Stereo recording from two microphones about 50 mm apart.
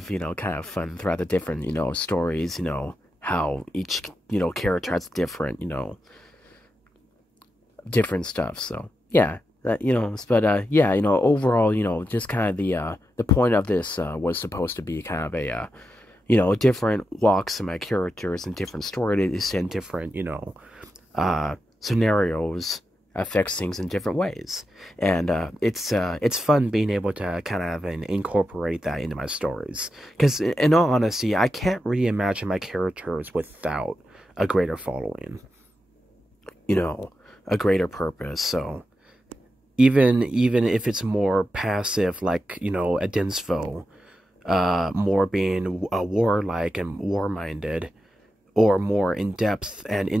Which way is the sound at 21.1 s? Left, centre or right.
Centre.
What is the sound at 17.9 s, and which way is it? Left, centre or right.
Speech, left.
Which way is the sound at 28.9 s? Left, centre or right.
Centre.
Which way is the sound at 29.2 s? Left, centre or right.
Centre.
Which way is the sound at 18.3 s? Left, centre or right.
Centre.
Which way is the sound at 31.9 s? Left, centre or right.
Centre.